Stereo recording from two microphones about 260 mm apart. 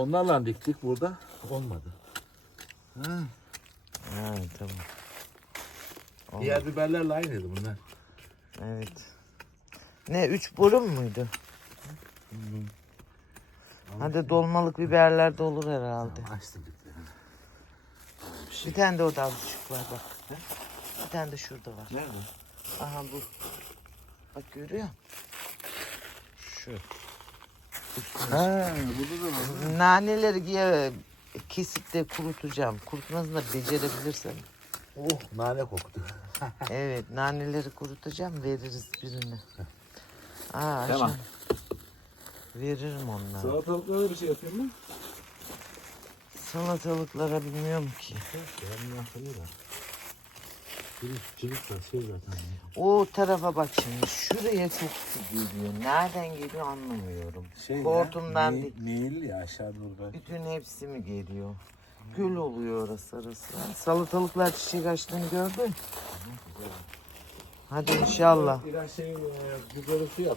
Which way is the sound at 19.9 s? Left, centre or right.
Left.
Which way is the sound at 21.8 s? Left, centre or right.
Left.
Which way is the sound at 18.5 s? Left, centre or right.
Left.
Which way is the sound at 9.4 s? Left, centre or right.
Centre.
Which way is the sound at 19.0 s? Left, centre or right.
Centre.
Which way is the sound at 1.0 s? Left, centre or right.
Left.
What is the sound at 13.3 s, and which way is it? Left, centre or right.
Speech, centre.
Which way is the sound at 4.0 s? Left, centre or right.
Centre.